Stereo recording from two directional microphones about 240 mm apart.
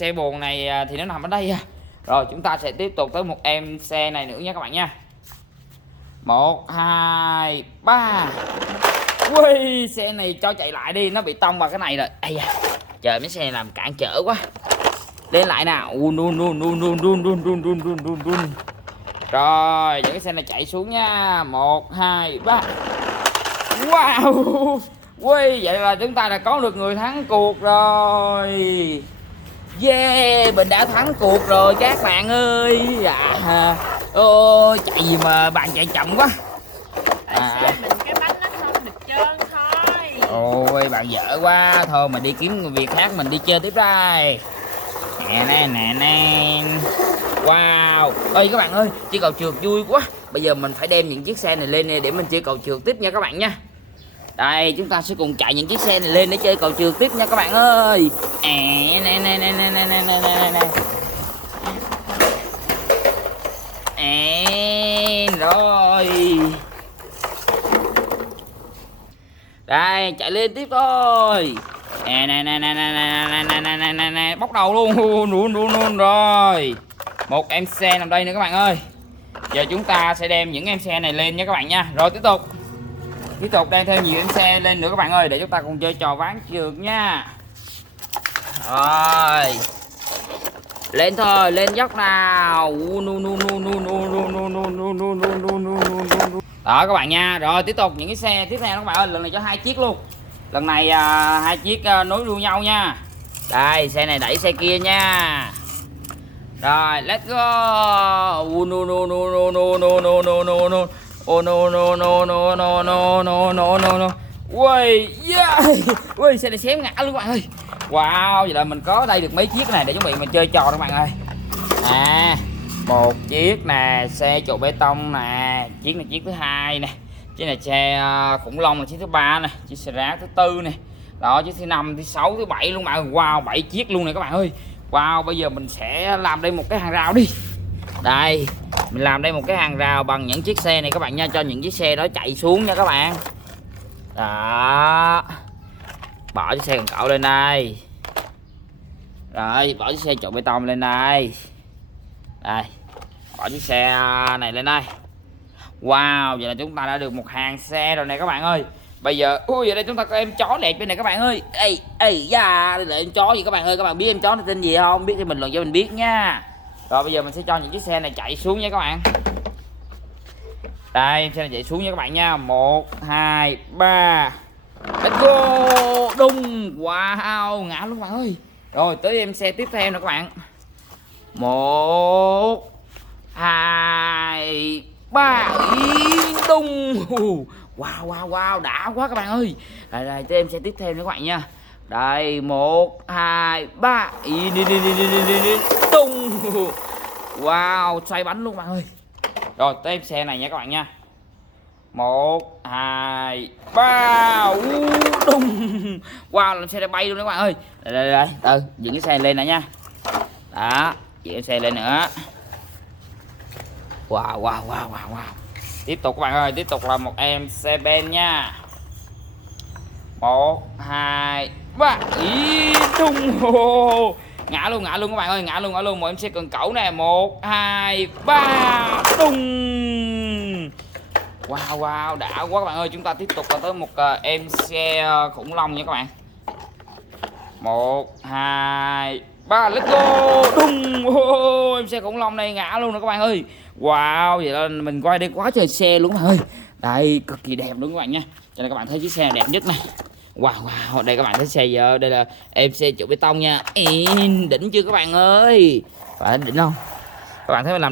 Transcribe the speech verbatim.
xe bồn này thì nó nằm ở đây. Rồi chúng ta sẽ tiếp tục tới một em xe này nữa nha các bạn nha. Một, hai, ba. Ui, xe này cho chạy lại đi, nó bị tông vào cái này rồi. Ây da, trời mấy xe này làm cản trở quá. Lên lại nào. Rồi, những cái xe này chạy xuống nha. Một, hai, ba. Wow. Ui, vậy là chúng ta đã có được người thắng cuộc rồi. Yeah, mình đã thắng cuộc rồi các bạn ơi. À, ô, chạy gì mà bạn chạy chậm quá. À. Mình cái bánh nó không được trơn thôi. Ôi, bạn dở quá. Thôi mà đi kiếm việc khác mình đi chơi tiếp đây. Nè nè nè nè. Wow. Ơi các bạn ơi, chơi cầu trượt vui quá. Bây giờ mình phải đem những chiếc xe này lên nè để mình chơi cầu trượt tiếp nha các bạn nha. Đây, chúng ta sẽ cùng chạy những chiếc xe này lên để chơi cầu trượt tiếp nha các bạn ơi. À, nè nè nè nè nè nè nè nè. À, rồi. Đây, chạy lên tiếp thôi. À, nè nè nè nè nè nè nè nè nè nè, bóc đầu luôn, luôn luôn luôn rồi. Một em xe nằm đây nữa các bạn ơi. Giờ chúng ta sẽ đem những em xe này lên nha các bạn nha. Rồi tiếp tục. Tiếp tục đem thêm nhiều em xe lên nữa các bạn ơi, để chúng ta cùng chơi trò ván trượt nha. Rồi. Lên thôi, lên dốc nào. Đó các bạn nha. Rồi tiếp tục những cái xe tiếp theo các bạn ơi, lần này cho hai chiếc luôn. Lần này à, hai chiếc à, nối đuôi nhau nha. Đây, xe này đẩy xe kia nha. Rồi, let's go. No no no no no no no no no no. Oh no no no no no no no no no no. Ui, yeah. Ui, xe này xém ngã luôn các bạn ơi. Wow, vậy là mình có đây được mấy chiếc này để chuẩn bị mình chơi trò các bạn ơi. À, một chiếc nè, xe trụ bê tông nè, chiếc này chiếc thứ hai nè, chiếc này xe uh, khủng long là chiếc thứ ba nè, chiếc xe rác thứ tư nè, đó chiếc thứ năm, thứ sáu, thứ bảy luôn bạn. Wow, bảy chiếc luôn này các bạn ơi. Wow, bây giờ mình sẽ làm đây một cái hàng rào đi. Đây, mình làm đây một cái hàng rào bằng những chiếc xe này các bạn nha, cho những chiếc xe đó chạy xuống nha các bạn. Đó. Bỏ chiếc xe cần cẩu lên đây. Rồi, bỏ chiếc xe trộn bê tông lên đây. Đây. Bỏ chiếc xe này lên đây. Wow, vậy là chúng ta đã được một hàng xe rồi nè các bạn ơi. Bây giờ, ui giờ đây chúng ta có em chó đẹp bên này các bạn ơi. Ê, ê da, đây là em chó gì các bạn ơi. Các bạn biết em chó nó tên gì không? Biết thì mình luận cho mình biết nha. Rồi bây giờ mình sẽ cho những chiếc xe này chạy xuống nha các bạn. Đây, xe này chạy xuống nha các bạn nha. Một, hai, ba. Let's go. Đùng. Wow, ngã luôn các bạn ơi. Rồi tới em xe tiếp theo nữa các bạn. Một, hai, ba. Đùng. Wow, wow, wow, đã quá các bạn ơi. Đây, đây, tới em xe tiếp theo nữa các bạn nha. Đây, một, hai, ba. Tung. Wow, xoay bánh luôn bạn ơi. Rồi, tới em xe này nha các bạn nha. Một, hai, ba. Tung. Wow, làm xe này bay luôn các bạn ơi. Đây, đây, đây, từ, dựng cái xe lên này nha. Đó, dựng cái xe lên nữa. Wow, wow, wow, wow, wow. Tiếp tục các bạn ơi, tiếp tục là một em xe ben nha. Một, hai, ba. Ý tung. Ngã luôn, ngã luôn các bạn ơi, ngã luôn, ngã luôn. Một em xe cần cẩu nè. Một, hai, ba. Tung. Wow, wow, đã quá các bạn ơi. Chúng ta tiếp tục là tới một uh, em xe uh, khủng long nha các bạn. Một, hai, ba. Let's go. Tung. Oh, em xe khủng long này ngã luôn rồi các bạn ơi. Wow, vậy là mình quay đây quá trời xe luôn các bạn ơi. Đây, cực kỳ đẹp luôn các bạn nha. Cho nên các bạn thấy chiếc xe này đẹp nhất này. Wow, wow, đây các bạn thấy xe giờ. Đây là em xe trụ bê tông nha. Ê, đỉnh chưa các bạn ơi. Phải đỉnh không? Các bạn thấy mình làm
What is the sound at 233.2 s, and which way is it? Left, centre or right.
Speech, centre.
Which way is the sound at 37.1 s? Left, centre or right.
Centre.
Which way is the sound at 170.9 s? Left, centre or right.
Centre.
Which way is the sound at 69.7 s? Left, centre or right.
Centre.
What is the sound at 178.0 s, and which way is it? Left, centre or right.
Speech, centre.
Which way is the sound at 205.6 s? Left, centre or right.
Centre.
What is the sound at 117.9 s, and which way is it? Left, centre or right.
Speech, centre.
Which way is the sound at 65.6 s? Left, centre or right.
Left.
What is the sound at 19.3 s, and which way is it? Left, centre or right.
Speech, centre.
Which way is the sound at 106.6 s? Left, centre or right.
Centre.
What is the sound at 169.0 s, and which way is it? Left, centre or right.
Door, left.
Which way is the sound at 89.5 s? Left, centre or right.
Centre.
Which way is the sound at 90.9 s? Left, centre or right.
Centre.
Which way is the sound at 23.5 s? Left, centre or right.
Centre.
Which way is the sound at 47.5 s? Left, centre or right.
Left.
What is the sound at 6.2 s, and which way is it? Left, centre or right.
Speech, centre.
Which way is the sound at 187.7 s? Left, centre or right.
Centre.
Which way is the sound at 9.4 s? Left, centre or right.
Centre.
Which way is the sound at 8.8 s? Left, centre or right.
Centre.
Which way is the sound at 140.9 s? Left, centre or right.
Centre.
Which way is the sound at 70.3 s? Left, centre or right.
Centre.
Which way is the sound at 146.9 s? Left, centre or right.
Centre.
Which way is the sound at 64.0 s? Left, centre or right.
Centre.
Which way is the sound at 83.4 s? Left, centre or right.
Centre.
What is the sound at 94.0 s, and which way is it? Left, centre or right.
Music, centre.